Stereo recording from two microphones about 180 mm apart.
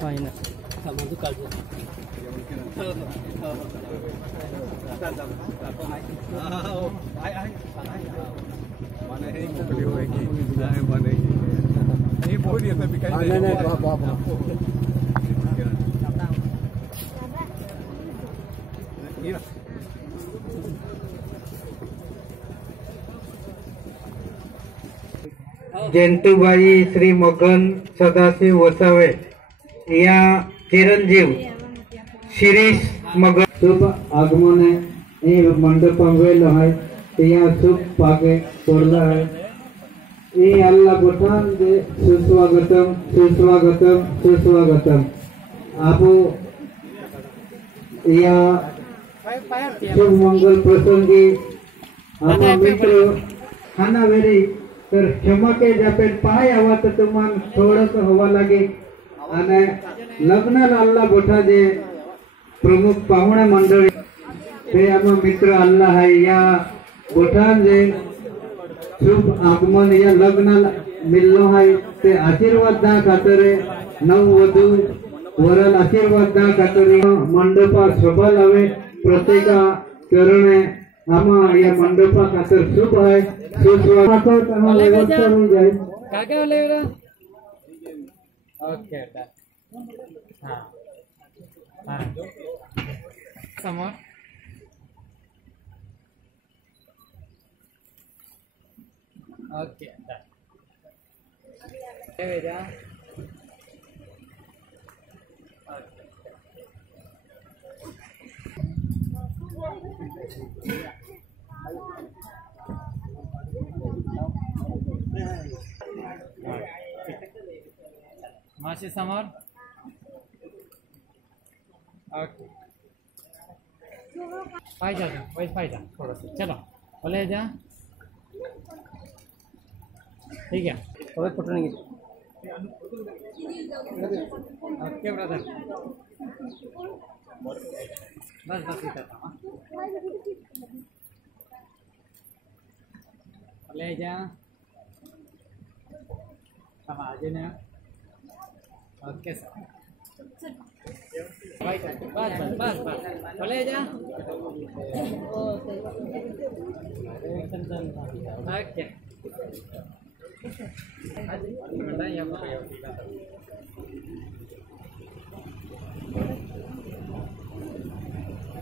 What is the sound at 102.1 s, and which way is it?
Speech, 30° right (ahead or behind).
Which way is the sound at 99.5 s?
45° right (ahead or behind).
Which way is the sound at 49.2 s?
15° left (ahead or behind).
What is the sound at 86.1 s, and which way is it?
Speech, 55° left (ahead or behind).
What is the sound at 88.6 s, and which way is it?
Speech, 55° left (ahead or behind).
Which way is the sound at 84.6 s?
35° left (ahead or behind).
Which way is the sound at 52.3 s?
40° left (ahead or behind).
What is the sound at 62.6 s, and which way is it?
A man's voice, 60° left (ahead or behind).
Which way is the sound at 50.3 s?
30° left (ahead or behind).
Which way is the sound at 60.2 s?
60° left (ahead or behind).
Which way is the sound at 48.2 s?
30° left (ahead or behind).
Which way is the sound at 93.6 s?
35° right (ahead or behind).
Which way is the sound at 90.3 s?
55° left (ahead or behind).